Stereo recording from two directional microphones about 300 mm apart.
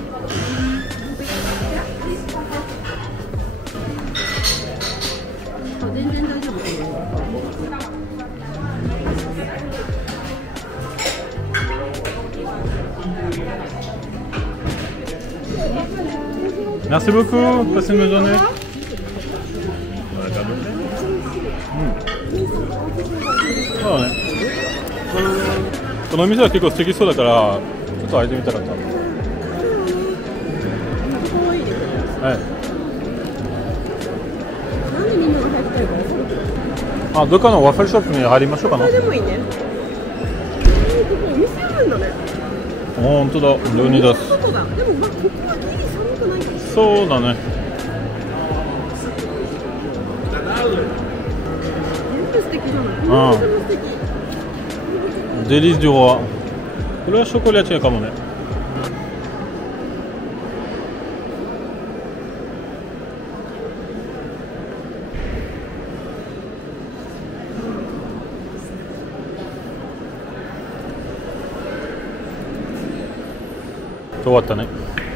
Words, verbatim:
我今天都是没有。Merci beaucoup, passez une bonne journée. On va faire de mmh.そうね。この店は結構素敵そうだから、ちょっと開いてみたかった。はい。なんでみんなが入ってるの？あ、どっかのワッフルショップに入りましょうかな。それでもいいね。ここお店あるんだね。本当だ、ルニダス。でもまあここはギリ寒くないかも。そうだね。全部素敵じゃない。このお店も素敵。デリジョア。これはショコラチェかもね。終わったね。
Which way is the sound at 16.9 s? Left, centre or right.
Centre.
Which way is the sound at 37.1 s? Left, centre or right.
Centre.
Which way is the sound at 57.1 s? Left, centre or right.
Centre.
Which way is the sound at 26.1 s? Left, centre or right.
Centre.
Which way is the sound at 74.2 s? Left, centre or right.
Centre.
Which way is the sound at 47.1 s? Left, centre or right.
Centre.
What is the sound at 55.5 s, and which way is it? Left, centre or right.
Speech, centre.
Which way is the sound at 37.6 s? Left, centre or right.
Centre.